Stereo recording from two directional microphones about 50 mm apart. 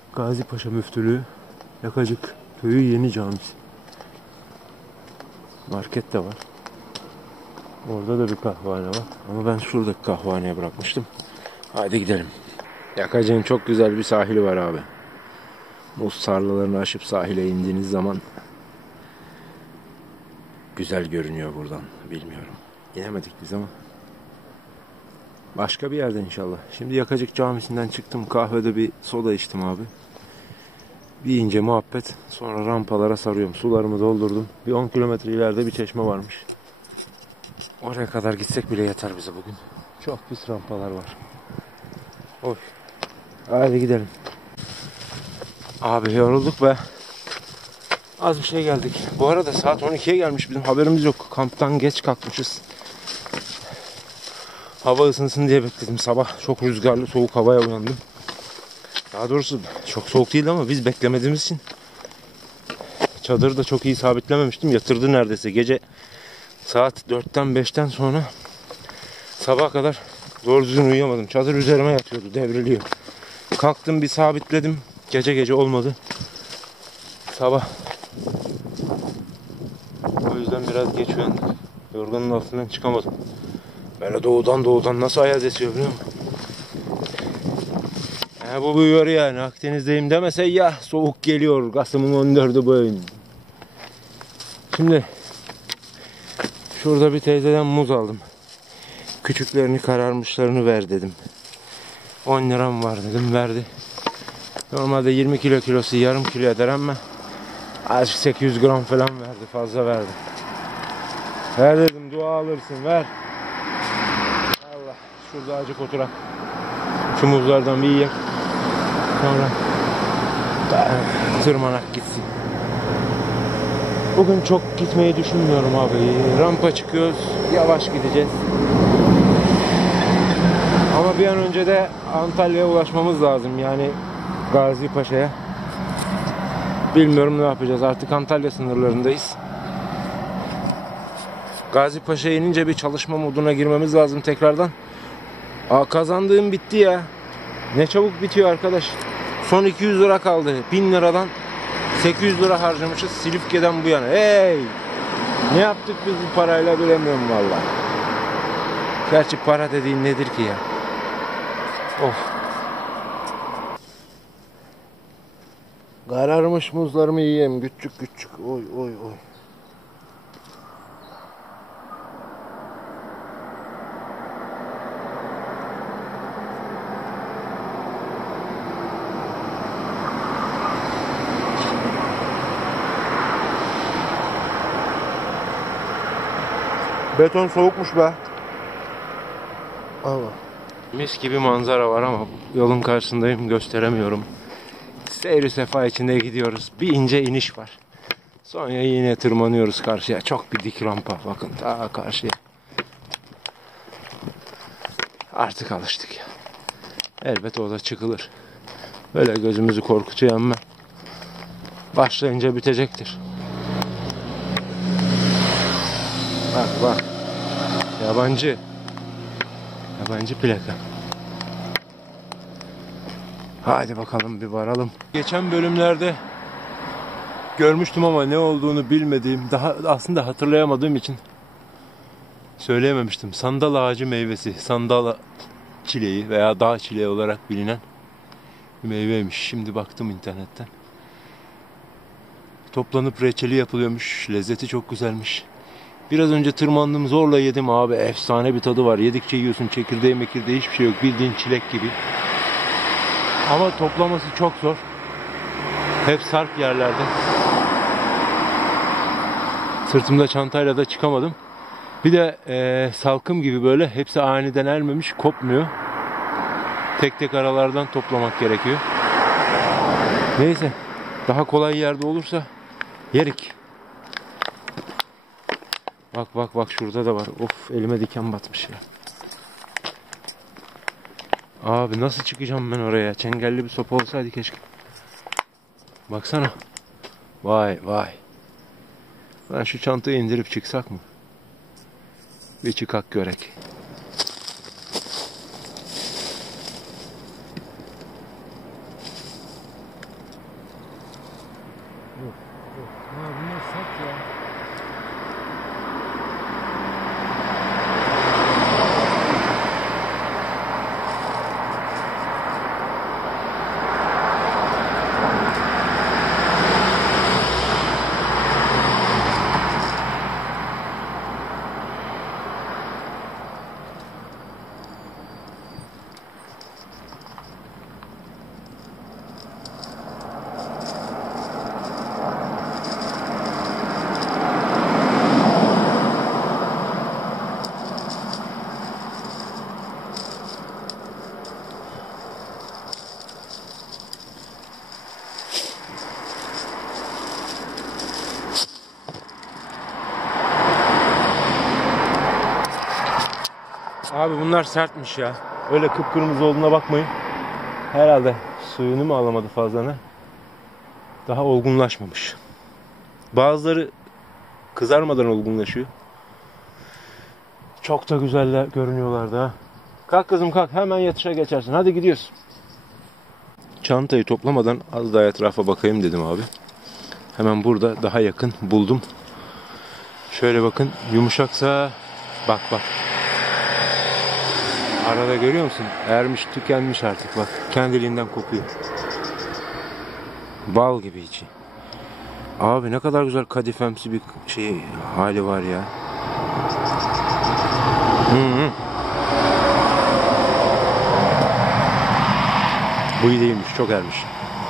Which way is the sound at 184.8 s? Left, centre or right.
Right.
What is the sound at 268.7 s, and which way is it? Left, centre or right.
Vehicle, right.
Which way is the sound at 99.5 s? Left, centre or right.
Right.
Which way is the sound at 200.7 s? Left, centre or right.
Left.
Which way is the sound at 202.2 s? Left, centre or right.
Left.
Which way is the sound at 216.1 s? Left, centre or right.
Centre.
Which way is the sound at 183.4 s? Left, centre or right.
Right.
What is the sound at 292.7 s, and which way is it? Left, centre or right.
Speech, right.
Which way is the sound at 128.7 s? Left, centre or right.
Right.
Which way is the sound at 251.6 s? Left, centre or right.
Left.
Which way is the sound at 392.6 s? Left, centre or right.
Right.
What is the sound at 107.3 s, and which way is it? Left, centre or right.
Vehicle, centre.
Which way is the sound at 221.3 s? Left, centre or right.
Left.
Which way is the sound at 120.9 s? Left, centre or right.
Right.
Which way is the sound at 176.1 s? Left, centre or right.
Centre.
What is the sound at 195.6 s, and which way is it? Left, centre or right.
Speech, centre.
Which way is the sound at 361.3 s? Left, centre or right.
Centre.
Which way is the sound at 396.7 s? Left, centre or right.
Centre.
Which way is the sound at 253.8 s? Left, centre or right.
Right.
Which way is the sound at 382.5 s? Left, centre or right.
Left.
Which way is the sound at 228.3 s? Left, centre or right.
Right.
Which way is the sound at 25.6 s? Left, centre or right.
Right.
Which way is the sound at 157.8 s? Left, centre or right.
Left.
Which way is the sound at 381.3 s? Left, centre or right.
Centre.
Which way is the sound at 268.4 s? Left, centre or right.
Right.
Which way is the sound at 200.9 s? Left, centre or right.
Left.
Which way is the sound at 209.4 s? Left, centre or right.
Centre.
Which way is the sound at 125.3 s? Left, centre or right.
Right.